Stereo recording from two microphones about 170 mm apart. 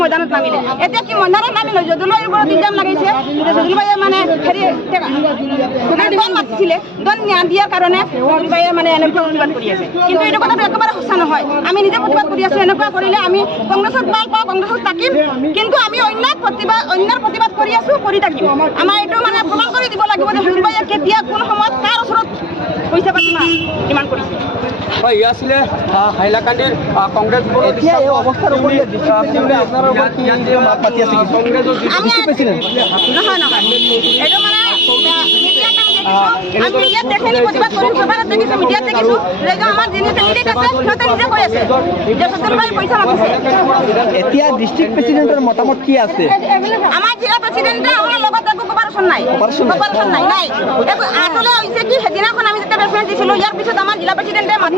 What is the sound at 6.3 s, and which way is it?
Speech, 5° right (ahead or behind).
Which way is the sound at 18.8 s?
5° right (ahead or behind).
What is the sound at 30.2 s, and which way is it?
Speech, 90° left.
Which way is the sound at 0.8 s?
5° right (ahead or behind).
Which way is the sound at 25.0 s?
55° left (ahead or behind).